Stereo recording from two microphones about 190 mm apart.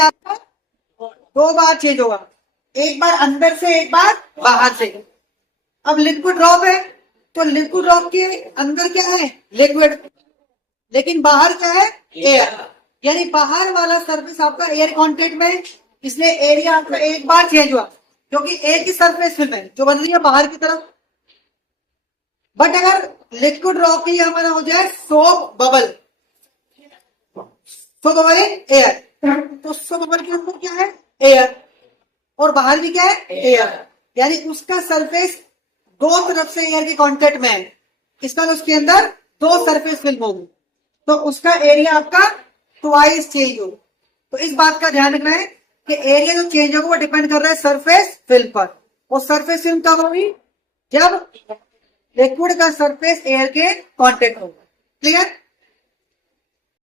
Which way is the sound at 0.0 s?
25° left (ahead or behind).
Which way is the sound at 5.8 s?
5° left (ahead or behind).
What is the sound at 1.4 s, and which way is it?
A woman's voice, 25° left (ahead or behind).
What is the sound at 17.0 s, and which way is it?
A woman's voice, 5° left (ahead or behind).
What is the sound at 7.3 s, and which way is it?
A woman's voice, 20° left (ahead or behind).